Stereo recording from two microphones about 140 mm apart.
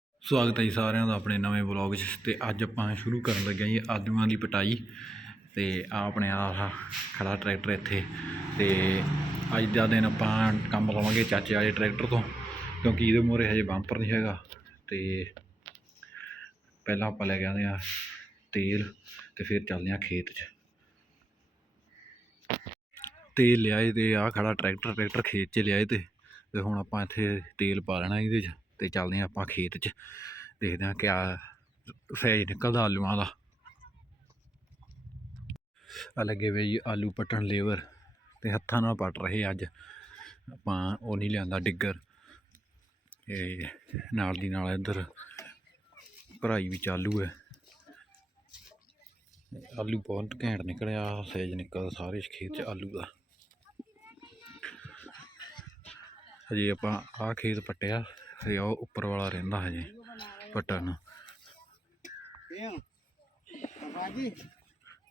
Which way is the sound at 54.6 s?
5° left (ahead or behind).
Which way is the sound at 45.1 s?
15° left (ahead or behind).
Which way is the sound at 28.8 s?
25° left (ahead or behind).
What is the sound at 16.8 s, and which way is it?
Speech, 15° left (ahead or behind).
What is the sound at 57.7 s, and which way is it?
Speech, 30° left (ahead or behind).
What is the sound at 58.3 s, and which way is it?
Speech, 20° left (ahead or behind).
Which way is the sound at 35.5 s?
Centre (ahead or behind).